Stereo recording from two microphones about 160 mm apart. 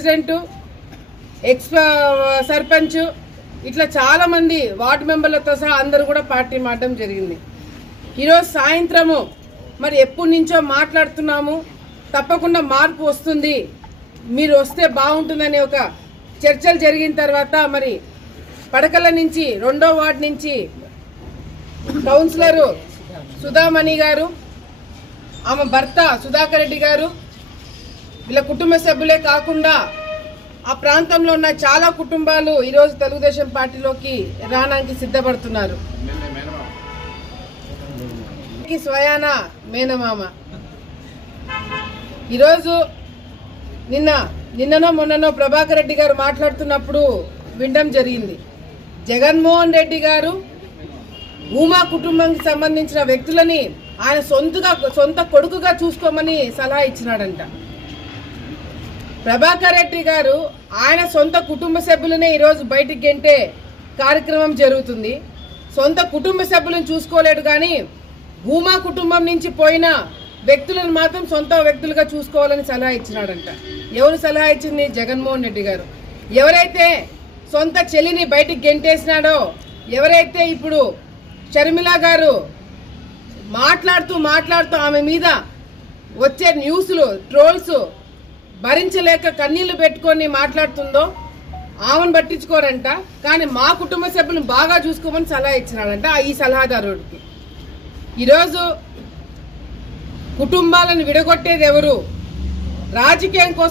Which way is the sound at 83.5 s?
25° right (ahead or behind).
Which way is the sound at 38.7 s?
25° right (ahead or behind).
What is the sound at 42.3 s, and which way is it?
Speech, 30° right (ahead or behind).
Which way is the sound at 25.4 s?
30° right (ahead or behind).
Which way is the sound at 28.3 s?
35° right (ahead or behind).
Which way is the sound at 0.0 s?
25° right (ahead or behind).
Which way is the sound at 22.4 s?
30° right (ahead or behind).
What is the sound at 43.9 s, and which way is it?
Speech, 30° right (ahead or behind).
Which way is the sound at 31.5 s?
35° right (ahead or behind).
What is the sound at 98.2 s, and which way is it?
A woman's voice, 25° right (ahead or behind).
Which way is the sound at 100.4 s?
20° right (ahead or behind).